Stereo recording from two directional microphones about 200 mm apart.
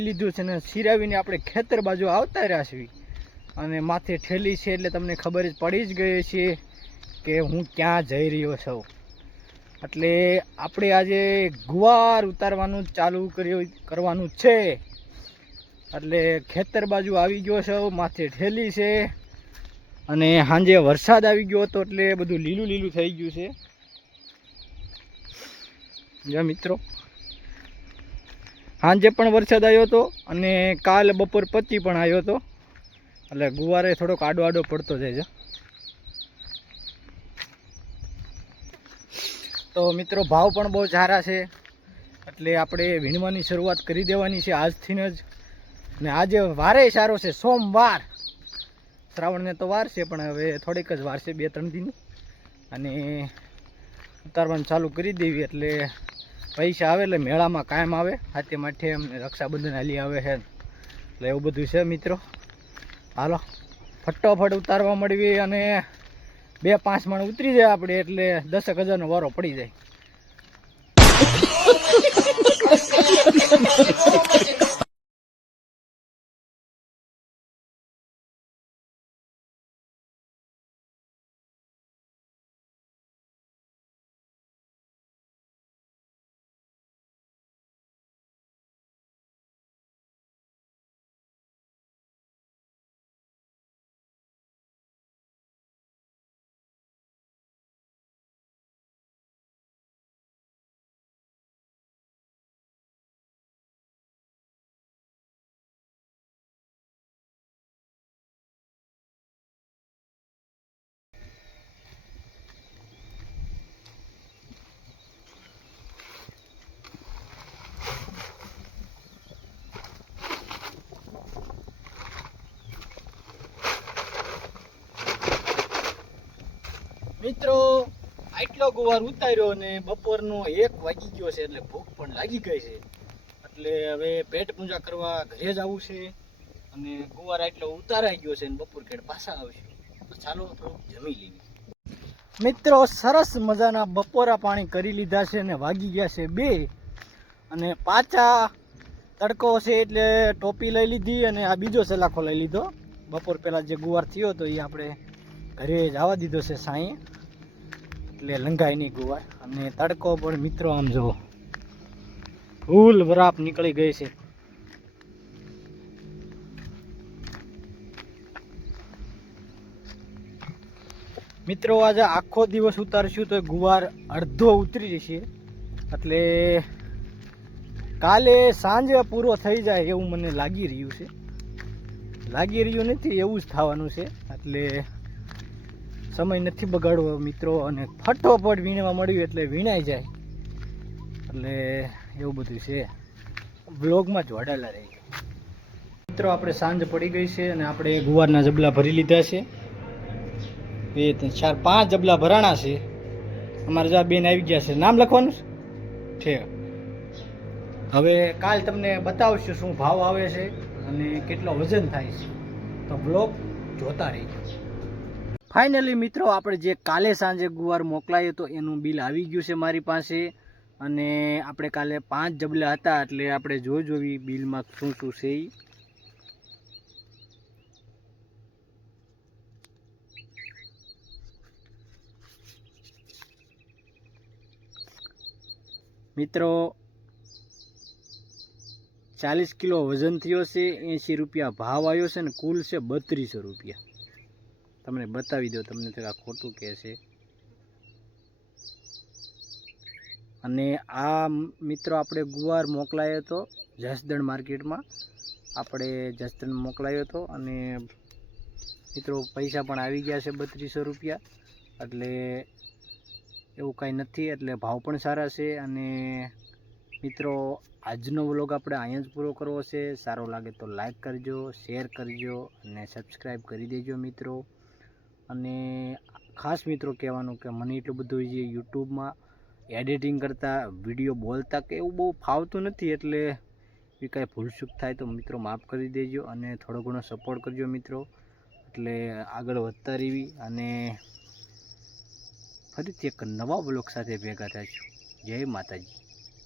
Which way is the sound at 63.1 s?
5° right (ahead or behind).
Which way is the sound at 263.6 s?
5° right (ahead or behind).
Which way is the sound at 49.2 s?
10° right (ahead or behind).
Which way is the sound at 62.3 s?
5° left (ahead or behind).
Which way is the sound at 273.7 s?
10° right (ahead or behind).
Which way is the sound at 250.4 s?
10° right (ahead or behind).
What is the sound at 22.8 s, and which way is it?
Speech, 5° right (ahead or behind).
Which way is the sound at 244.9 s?
15° right (ahead or behind).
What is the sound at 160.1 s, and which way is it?
Speech, centre (ahead or behind).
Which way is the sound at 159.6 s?
15° right (ahead or behind).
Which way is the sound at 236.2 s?
15° right (ahead or behind).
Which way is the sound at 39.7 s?
20° right (ahead or behind).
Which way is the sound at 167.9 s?
10° left (ahead or behind).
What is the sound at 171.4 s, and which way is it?
Speech, 5° right (ahead or behind).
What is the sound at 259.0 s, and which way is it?
Speech, 5° right (ahead or behind).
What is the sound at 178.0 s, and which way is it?
Speech, 15° right (ahead or behind).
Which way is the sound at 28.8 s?
5° right (ahead or behind).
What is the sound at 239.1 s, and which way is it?
Speech, 15° right (ahead or behind).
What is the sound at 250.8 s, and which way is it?
Speech, 10° right (ahead or behind).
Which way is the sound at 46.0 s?
10° right (ahead or behind).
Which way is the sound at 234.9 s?
10° right (ahead or behind).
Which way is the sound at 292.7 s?
5° right (ahead or behind).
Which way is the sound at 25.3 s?
Centre (ahead or behind).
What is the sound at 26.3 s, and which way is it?
Speech, 5° right (ahead or behind).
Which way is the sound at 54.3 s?
10° right (ahead or behind).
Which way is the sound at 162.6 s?
Centre (ahead or behind).